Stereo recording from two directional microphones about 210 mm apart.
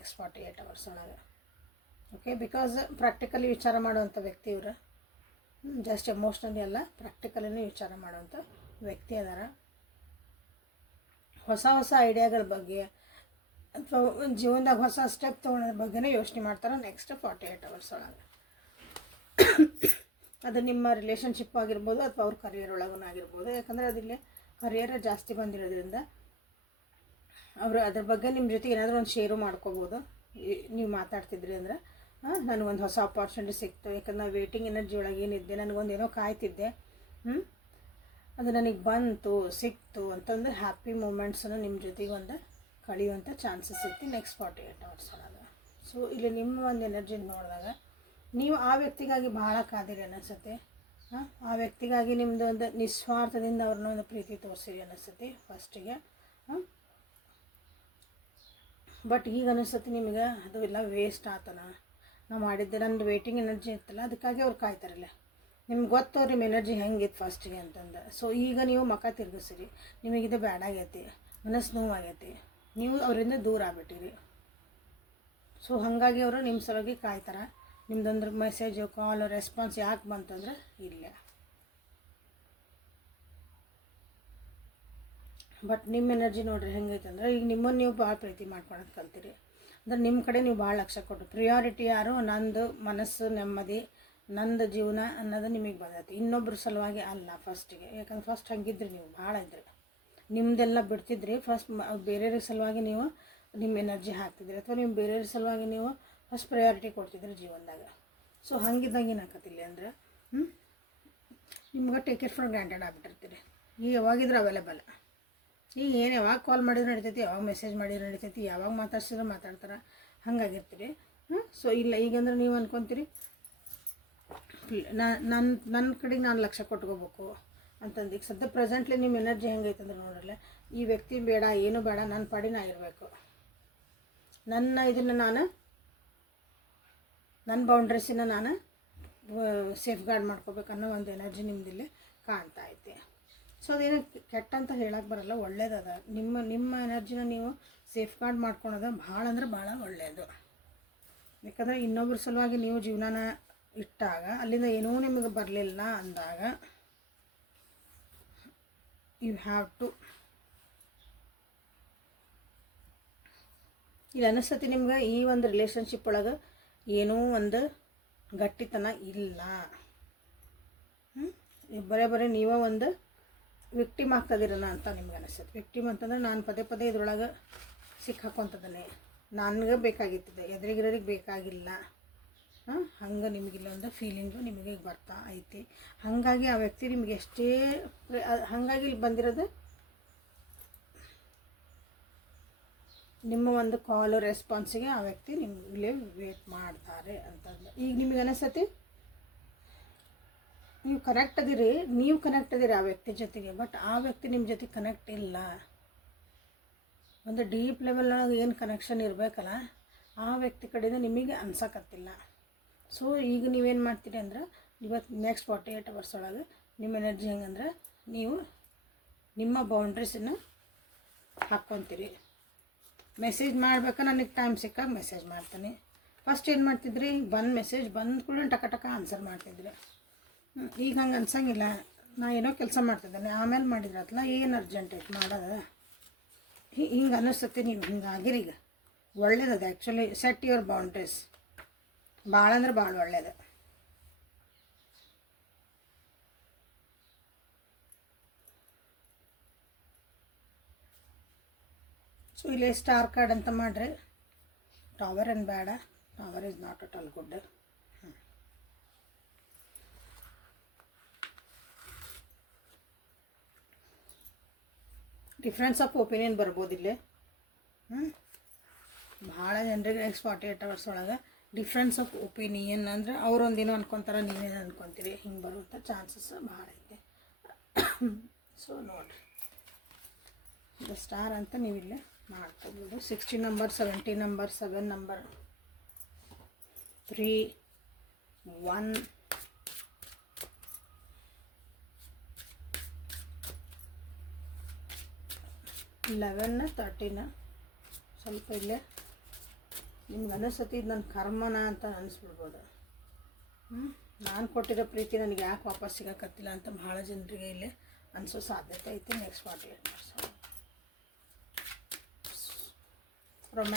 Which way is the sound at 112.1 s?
50° left (ahead or behind).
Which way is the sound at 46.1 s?
45° left (ahead or behind).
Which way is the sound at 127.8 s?
50° left (ahead or behind).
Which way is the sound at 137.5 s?
50° left (ahead or behind).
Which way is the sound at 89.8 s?
50° left (ahead or behind).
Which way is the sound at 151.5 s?
50° left (ahead or behind).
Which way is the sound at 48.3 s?
50° left (ahead or behind).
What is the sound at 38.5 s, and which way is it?
A woman's voice, 50° left (ahead or behind).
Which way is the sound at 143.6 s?
50° left (ahead or behind).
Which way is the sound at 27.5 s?
45° left (ahead or behind).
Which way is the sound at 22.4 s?
45° left (ahead or behind).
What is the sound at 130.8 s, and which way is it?
Speech, 50° left (ahead or behind).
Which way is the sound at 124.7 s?
55° left (ahead or behind).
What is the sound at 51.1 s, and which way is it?
Speech, 50° left (ahead or behind).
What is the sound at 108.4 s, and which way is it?
A woman's voice, 50° left (ahead or behind).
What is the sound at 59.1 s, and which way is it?
Speech, 50° left (ahead or behind).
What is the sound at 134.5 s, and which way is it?
A woman's voice, 50° left (ahead or behind).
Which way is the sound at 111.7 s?
55° left (ahead or behind).